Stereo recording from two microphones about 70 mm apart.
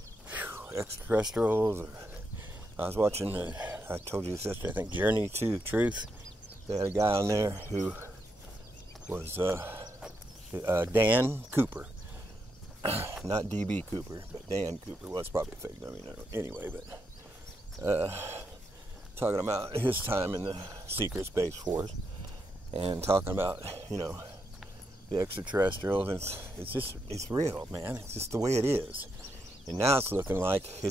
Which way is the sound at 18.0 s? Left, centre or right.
Right.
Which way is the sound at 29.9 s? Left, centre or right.
Right.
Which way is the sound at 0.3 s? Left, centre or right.
Right.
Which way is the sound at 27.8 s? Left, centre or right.
Right.